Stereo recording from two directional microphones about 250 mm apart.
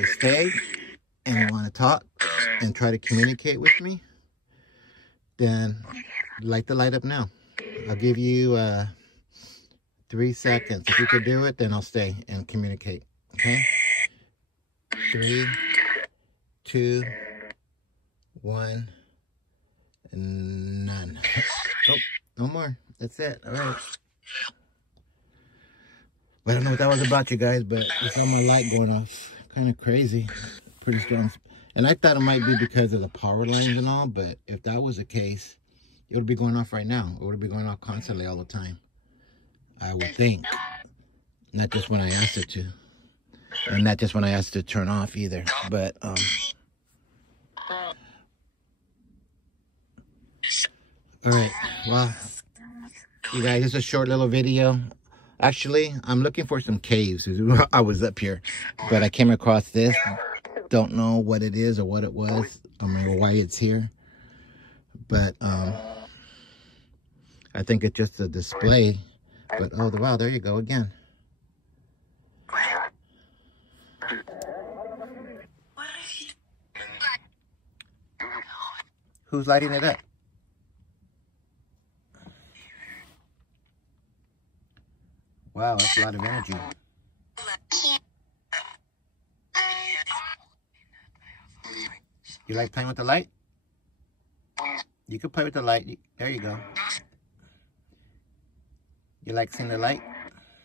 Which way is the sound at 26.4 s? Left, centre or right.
Centre.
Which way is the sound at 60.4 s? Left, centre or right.
Centre.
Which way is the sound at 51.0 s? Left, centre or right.
Left.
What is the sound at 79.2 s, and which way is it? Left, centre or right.
Speech, centre.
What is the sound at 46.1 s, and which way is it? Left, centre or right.
Speech, centre.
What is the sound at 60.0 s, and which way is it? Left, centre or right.
Speech, centre.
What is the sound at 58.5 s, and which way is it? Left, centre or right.
Speech, centre.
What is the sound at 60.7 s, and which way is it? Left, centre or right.
Speech, centre.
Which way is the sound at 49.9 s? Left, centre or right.
Centre.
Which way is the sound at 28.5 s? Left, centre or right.
Left.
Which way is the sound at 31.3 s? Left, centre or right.
Left.